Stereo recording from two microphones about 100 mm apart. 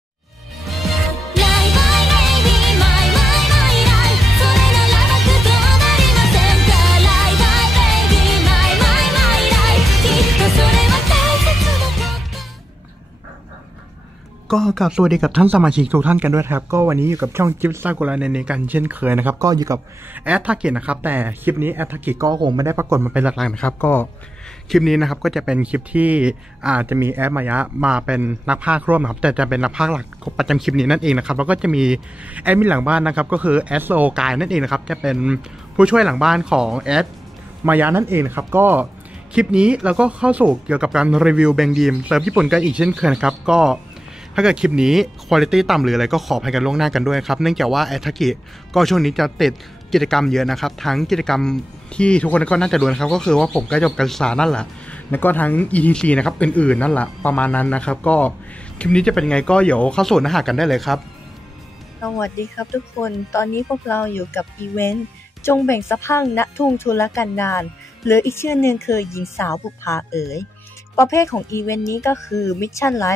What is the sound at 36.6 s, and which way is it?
Speech, 10° right (ahead or behind).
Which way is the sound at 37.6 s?
20° right (ahead or behind).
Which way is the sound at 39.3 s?
10° right (ahead or behind).